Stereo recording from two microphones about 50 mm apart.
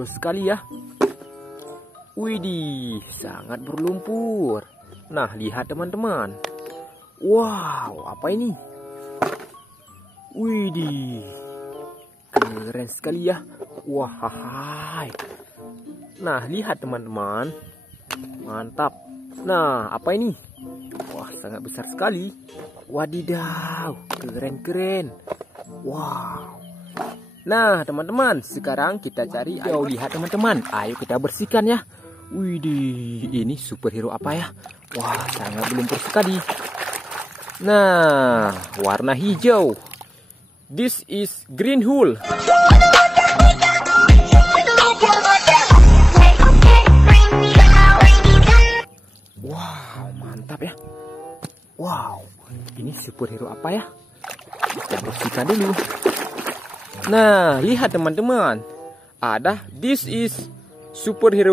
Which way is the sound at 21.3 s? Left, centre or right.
Left.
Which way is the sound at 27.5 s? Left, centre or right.
Left.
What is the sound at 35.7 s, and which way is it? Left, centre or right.
Speech, centre.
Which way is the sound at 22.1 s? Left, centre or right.
Left.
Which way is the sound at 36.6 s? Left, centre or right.
Right.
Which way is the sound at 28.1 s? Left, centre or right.
Left.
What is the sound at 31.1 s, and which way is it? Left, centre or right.
Speech, left.